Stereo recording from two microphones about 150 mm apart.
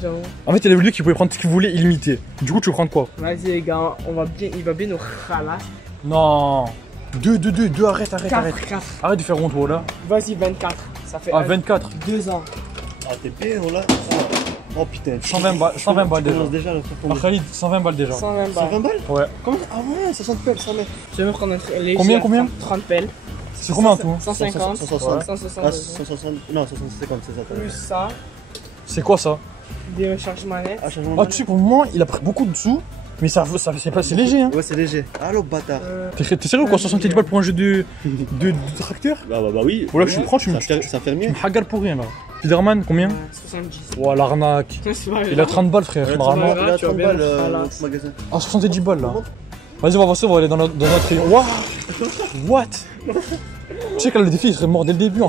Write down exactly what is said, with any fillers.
J'avoue. En fait, il avait dit qu'il pouvait prendre ce qu'il voulait illimité. Du coup, tu veux prendre quoi? Vas-y, les gars, on va bien, il va bien nous ralasser. Non. Deux, deux, deux, deux, arrête, arrête, quatre, arrête. quatre. Arrête de faire honte, là. Vas-y, vingt-quatre. Ça fait. Ah, vingt-quatre. deux ans. Ah, t'es bien, là. Oh putain. cent vingt balles, cent vingt balles déjà. déjà ah, Khalid, cent vingt balles déjà. cent vingt balles. cent vingt balles? Ouais. Comment? Ah ouais, soixante pelles, cent mètres. Je vais prendre un léger. Combien, combien? trente pelles. C'est combien en tout? cent cinquante. cent soixante. cent soixante. cent soixante. Non, cent cinquante, c'est ça. Plus ça. C'est quoi ça? Des rechargements nettes. Ah, ah, tu sais, pour le moment, il a pris beaucoup de sous. Mais ça, ça c'est pas, c'est léger, hein. Ouais, c'est léger. Ah, le bâtard. Euh... T'es sérieux quoi? soixante-dix balles pour un jeu de, de, de tracteur? Bah, bah, bah oui. Voilà, ouais, je prends, tu me hagardes pour rien là. Spiderman, combien? euh, soixante-dix. Oh, l'arnaque. Il a trente balles, frère. Ouais, marrant. Il a trente balles euh, au magasin. Ah, soixante-dix balles là. Vas-y, on va avancer, on va aller dans notre, dans notre rayon. What? What? Tu sais que là, le défi il serait mort dès le début.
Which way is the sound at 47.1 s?
90° right.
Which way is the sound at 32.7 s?
35° right (ahead or behind).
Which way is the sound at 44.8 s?
60° left (ahead or behind).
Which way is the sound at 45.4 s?
5° right (ahead or behind).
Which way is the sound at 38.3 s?
15° left (ahead or behind).